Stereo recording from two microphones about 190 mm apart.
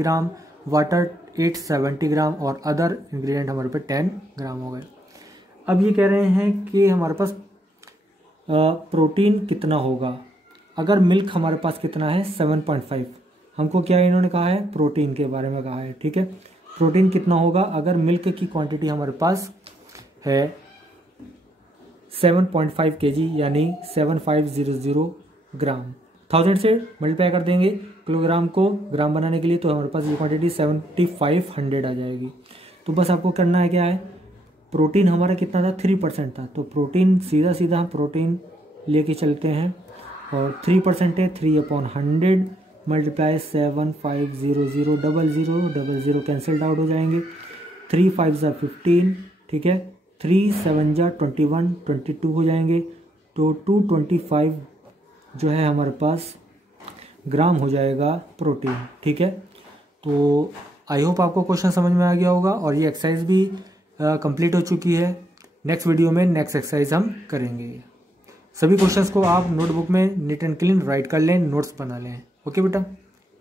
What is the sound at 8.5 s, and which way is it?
Speech, 30° right (ahead or behind).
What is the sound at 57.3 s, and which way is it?
Speech, 35° right (ahead or behind).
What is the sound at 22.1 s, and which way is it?
Speech, 30° right (ahead or behind).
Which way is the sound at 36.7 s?
30° right (ahead or behind).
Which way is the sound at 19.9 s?
20° right (ahead or behind).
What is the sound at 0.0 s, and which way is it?
Speech, 15° right (ahead or behind).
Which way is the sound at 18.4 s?
25° right (ahead or behind).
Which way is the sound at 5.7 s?
5° right (ahead or behind).